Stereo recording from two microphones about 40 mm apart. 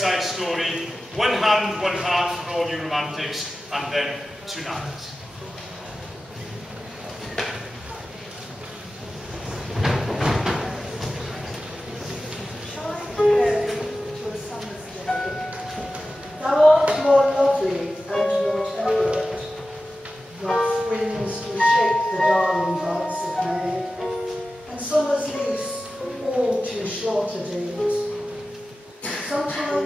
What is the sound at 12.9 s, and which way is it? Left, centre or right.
Music, centre.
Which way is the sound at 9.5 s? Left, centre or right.
Centre.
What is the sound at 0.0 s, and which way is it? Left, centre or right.
A man's voice, centre.